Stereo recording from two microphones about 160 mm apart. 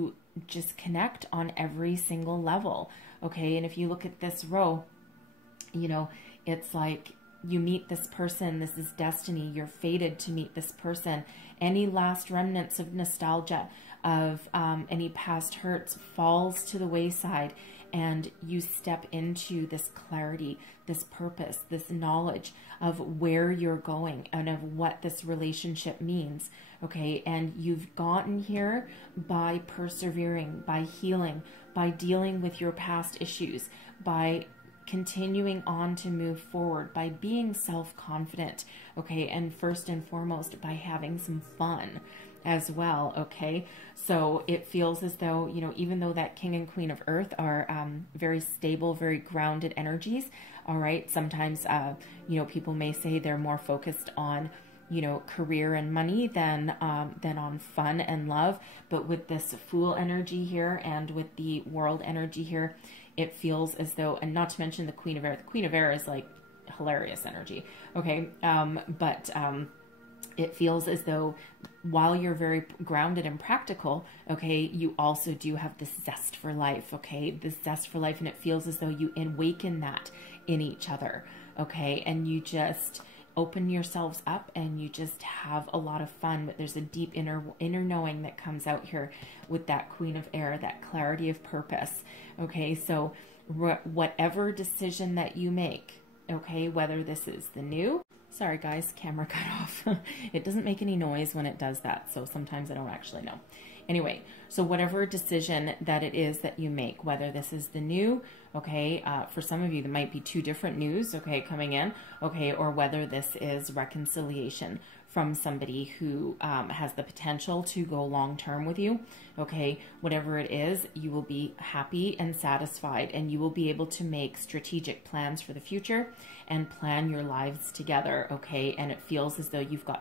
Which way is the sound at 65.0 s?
55° left (ahead or behind).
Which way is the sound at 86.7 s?
50° left (ahead or behind).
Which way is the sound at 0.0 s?
50° left (ahead or behind).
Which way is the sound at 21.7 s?
50° left (ahead or behind).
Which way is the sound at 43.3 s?
50° left (ahead or behind).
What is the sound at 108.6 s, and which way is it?
Speech, 55° left (ahead or behind).